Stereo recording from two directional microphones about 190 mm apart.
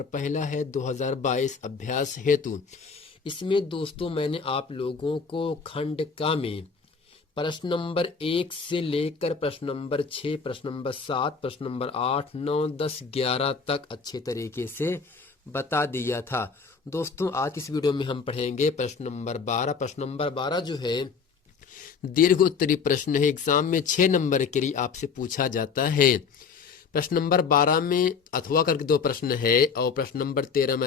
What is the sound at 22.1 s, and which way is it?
Speech, 50° left (ahead or behind).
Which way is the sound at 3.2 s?
25° left (ahead or behind).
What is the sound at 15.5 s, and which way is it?
Speech, 15° left (ahead or behind).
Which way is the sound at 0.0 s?
40° left (ahead or behind).